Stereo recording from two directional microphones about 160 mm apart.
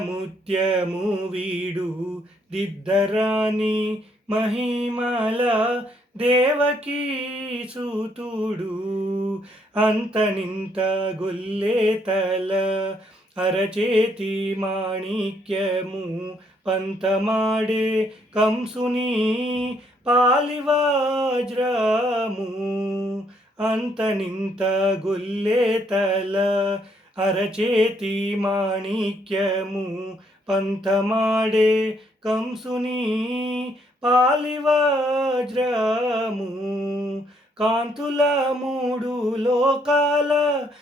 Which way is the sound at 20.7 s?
5° right (ahead or behind).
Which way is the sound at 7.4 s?
5° right (ahead or behind).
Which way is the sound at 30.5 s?
Centre (ahead or behind).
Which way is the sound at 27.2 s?
5° right (ahead or behind).